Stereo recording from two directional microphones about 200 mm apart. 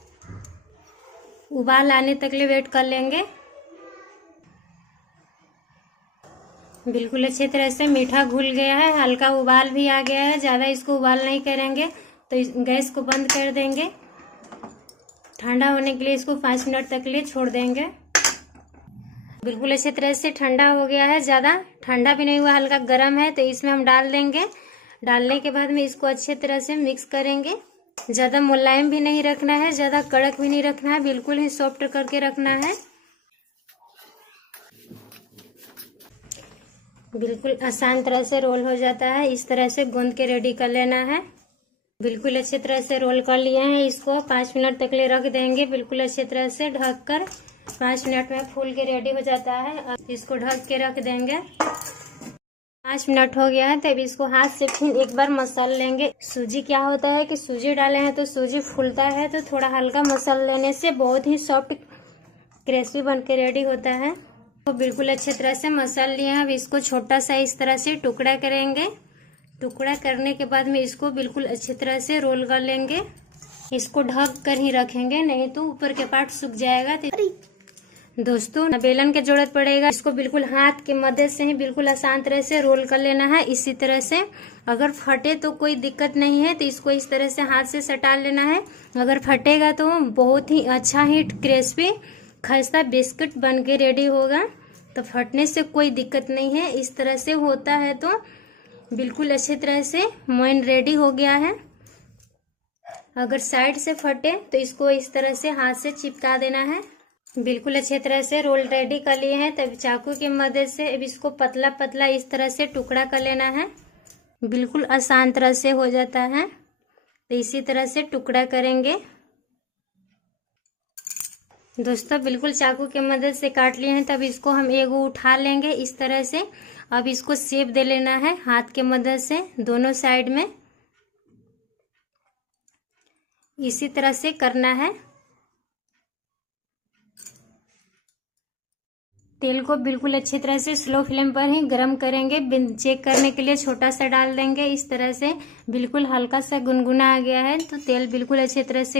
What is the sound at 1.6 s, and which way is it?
A woman's voice, 45° left (ahead or behind).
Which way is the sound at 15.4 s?
35° left (ahead or behind).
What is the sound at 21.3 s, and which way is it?
A woman's voice, 45° left (ahead or behind).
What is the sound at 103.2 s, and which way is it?
A woman's voice, 50° left (ahead or behind).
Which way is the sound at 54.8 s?
10° left (ahead or behind).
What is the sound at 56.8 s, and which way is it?
A woman's voice, 20° left (ahead or behind).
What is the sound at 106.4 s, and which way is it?
A woman's voice, 50° left (ahead or behind).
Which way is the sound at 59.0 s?
30° left (ahead or behind).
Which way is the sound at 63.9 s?
35° left (ahead or behind).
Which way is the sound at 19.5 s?
45° left (ahead or behind).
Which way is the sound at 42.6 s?
40° left (ahead or behind).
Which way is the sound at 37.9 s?
20° left (ahead or behind).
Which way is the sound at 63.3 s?
35° left (ahead or behind).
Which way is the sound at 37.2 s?
40° left (ahead or behind).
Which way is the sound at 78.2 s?
45° left (ahead or behind).